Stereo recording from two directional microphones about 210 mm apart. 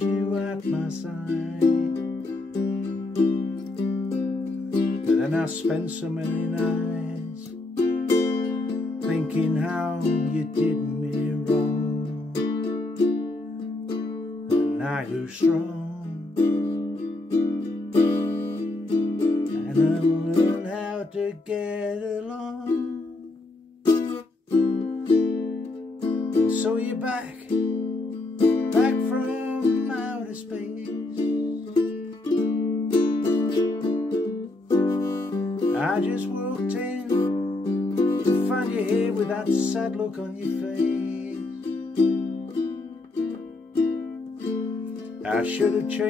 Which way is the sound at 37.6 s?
15° left (ahead or behind).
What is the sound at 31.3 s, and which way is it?
Music, 15° left (ahead or behind).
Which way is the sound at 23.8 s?
20° left (ahead or behind).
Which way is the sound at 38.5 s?
5° right (ahead or behind).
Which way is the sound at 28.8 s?
5° right (ahead or behind).